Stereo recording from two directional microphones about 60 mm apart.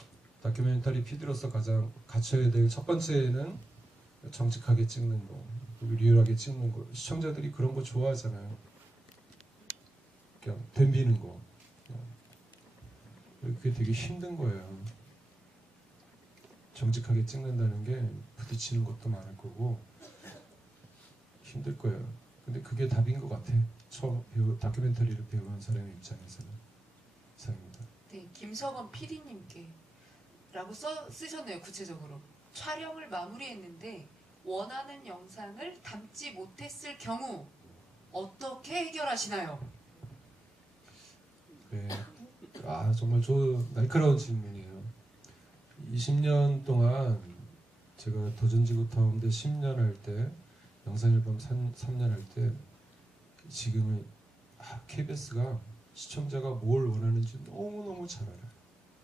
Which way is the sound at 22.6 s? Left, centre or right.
Centre.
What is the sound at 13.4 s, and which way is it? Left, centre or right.
Speech, centre.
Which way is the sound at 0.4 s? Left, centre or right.
Centre.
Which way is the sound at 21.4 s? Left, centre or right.
Centre.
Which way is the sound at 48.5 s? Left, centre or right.
Centre.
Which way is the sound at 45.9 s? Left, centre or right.
Centre.